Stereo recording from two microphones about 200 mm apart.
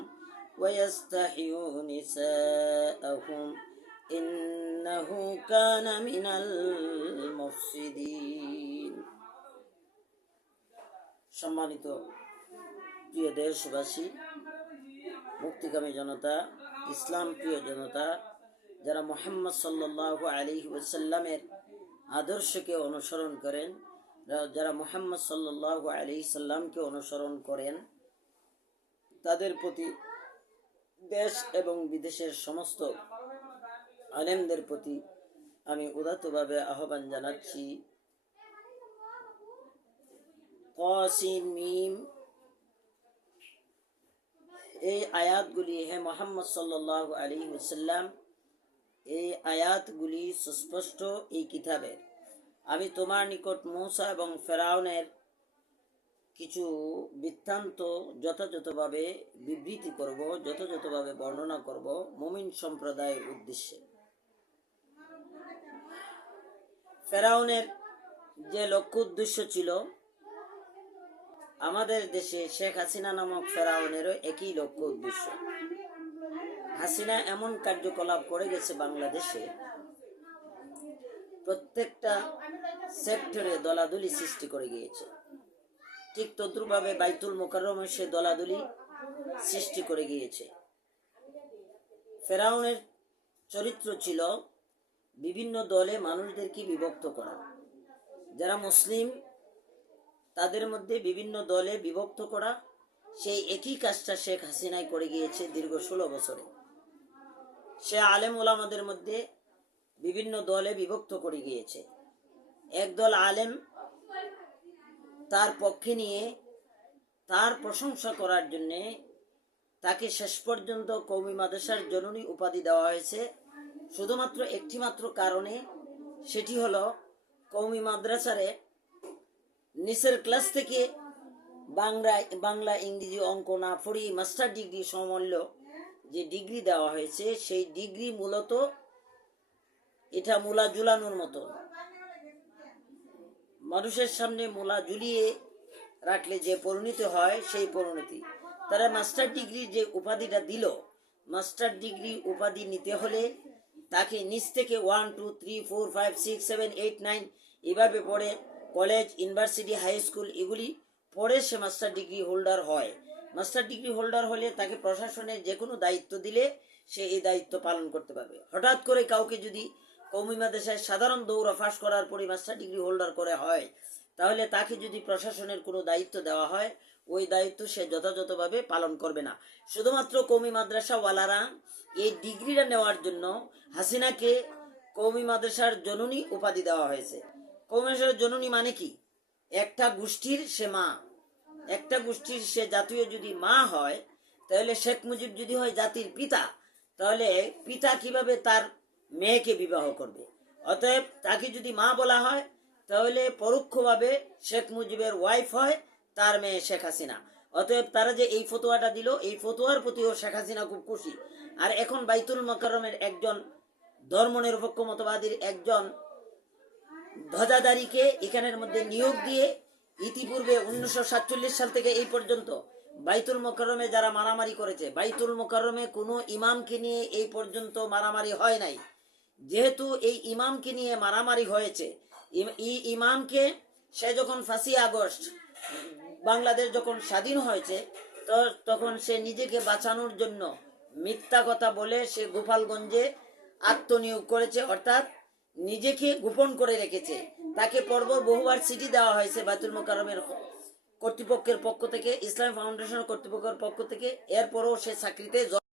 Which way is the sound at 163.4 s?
20° left (ahead or behind).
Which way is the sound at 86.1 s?
20° left (ahead or behind).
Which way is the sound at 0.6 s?
15° left (ahead or behind).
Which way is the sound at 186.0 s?
20° left (ahead or behind).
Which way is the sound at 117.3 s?
20° left (ahead or behind).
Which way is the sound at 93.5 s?
20° left (ahead or behind).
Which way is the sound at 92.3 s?
20° left (ahead or behind).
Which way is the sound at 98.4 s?
20° left (ahead or behind).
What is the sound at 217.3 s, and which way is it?
A man's voice, 20° left (ahead or behind).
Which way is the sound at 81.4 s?
20° left (ahead or behind).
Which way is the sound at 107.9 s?
20° left (ahead or behind).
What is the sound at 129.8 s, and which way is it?
Speech, 20° left (ahead or behind).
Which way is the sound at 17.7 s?
20° left (ahead or behind).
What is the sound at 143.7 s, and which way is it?
Speech, 15° left (ahead or behind).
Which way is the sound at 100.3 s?
20° left (ahead or behind).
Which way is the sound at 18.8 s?
20° left (ahead or behind).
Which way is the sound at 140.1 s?
20° left (ahead or behind).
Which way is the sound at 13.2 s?
20° left (ahead or behind).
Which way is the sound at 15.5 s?
15° left (ahead or behind).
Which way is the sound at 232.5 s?
20° left (ahead or behind).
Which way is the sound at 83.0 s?
20° left (ahead or behind).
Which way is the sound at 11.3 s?
20° left (ahead or behind).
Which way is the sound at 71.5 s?
20° left (ahead or behind).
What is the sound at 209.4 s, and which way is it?
A man's voice, 20° left (ahead or behind).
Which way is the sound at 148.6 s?
15° left (ahead or behind).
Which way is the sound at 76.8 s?
20° left (ahead or behind).